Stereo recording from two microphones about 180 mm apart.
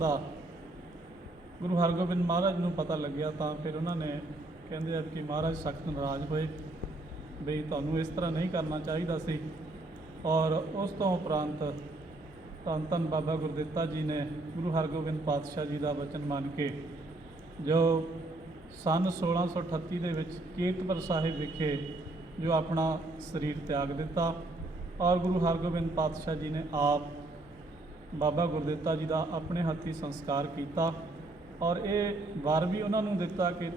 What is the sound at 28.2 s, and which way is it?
A man's voice, 20° right (ahead or behind).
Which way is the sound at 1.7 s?
20° right (ahead or behind).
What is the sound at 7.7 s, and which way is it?
A man's voice, 20° right (ahead or behind).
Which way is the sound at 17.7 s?
20° right (ahead or behind).